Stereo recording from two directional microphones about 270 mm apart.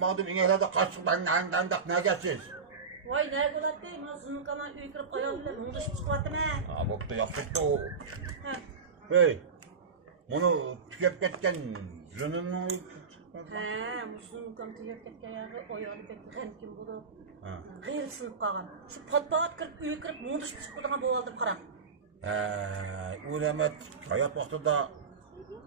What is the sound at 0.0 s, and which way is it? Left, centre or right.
A man's voice, right.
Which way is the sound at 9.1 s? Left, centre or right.
Right.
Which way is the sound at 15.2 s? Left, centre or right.
Right.